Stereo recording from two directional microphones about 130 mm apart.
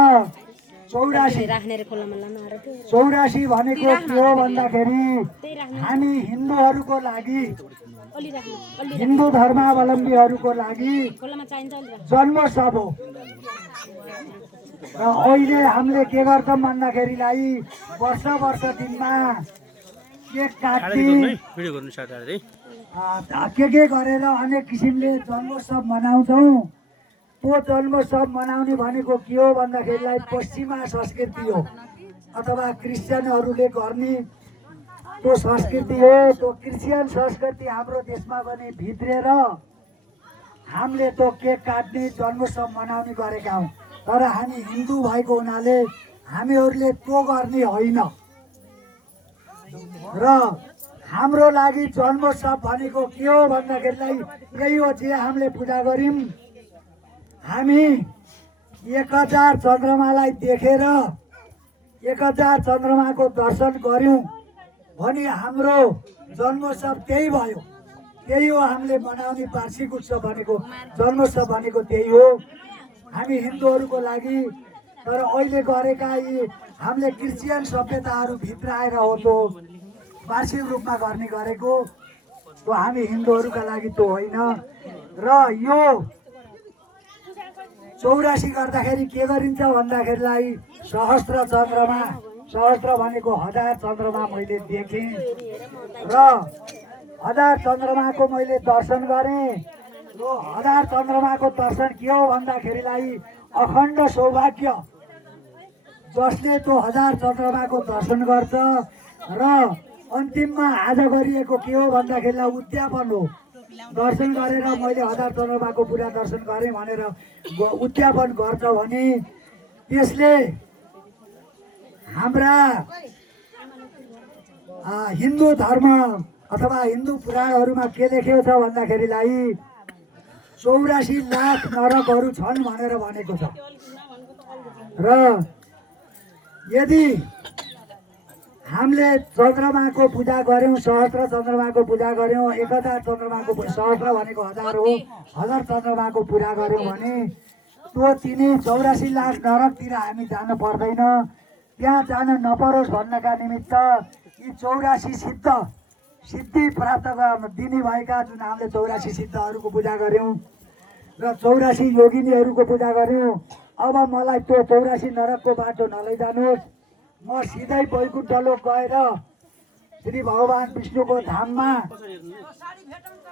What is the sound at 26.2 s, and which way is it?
Speech, 50° right (ahead or behind).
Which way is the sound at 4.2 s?
60° right (ahead or behind).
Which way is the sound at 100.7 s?
55° right (ahead or behind).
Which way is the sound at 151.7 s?
20° right (ahead or behind).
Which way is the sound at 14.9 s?
55° right (ahead or behind).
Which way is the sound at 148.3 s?
35° right (ahead or behind).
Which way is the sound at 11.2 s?
55° left (ahead or behind).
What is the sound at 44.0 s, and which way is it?
Speech, 30° right (ahead or behind).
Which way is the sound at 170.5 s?
35° right (ahead or behind).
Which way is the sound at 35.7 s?
60° right (ahead or behind).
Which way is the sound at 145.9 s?
40° right (ahead or behind).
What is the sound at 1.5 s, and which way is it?
A woman's voice, 90° left.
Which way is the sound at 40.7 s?
50° right (ahead or behind).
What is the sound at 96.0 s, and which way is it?
Speech, 30° right (ahead or behind).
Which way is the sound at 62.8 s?
45° right (ahead or behind).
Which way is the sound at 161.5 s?
55° right (ahead or behind).